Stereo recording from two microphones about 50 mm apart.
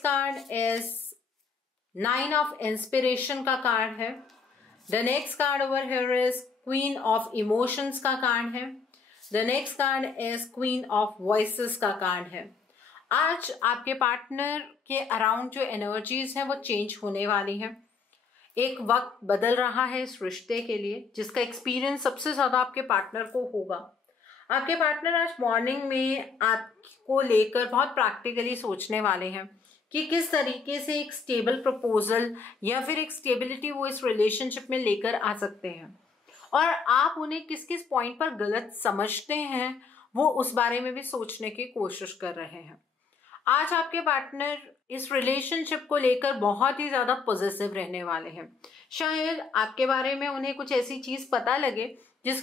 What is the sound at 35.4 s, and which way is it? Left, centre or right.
A woman's voice, centre.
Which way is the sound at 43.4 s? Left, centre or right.
Left.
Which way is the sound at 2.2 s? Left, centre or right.
Left.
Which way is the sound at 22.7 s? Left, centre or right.
Left.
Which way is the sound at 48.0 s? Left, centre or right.
Centre.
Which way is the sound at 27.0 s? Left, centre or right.
Left.